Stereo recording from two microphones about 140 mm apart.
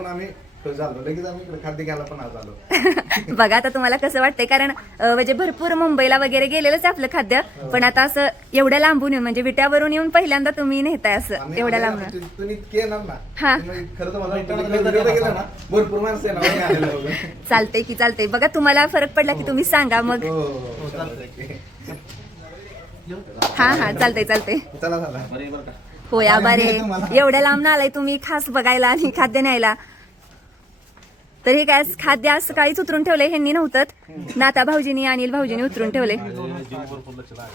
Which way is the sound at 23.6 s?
10° right (ahead or behind).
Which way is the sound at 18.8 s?
10° right (ahead or behind).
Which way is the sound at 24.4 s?
25° right (ahead or behind).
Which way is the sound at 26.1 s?
30° right (ahead or behind).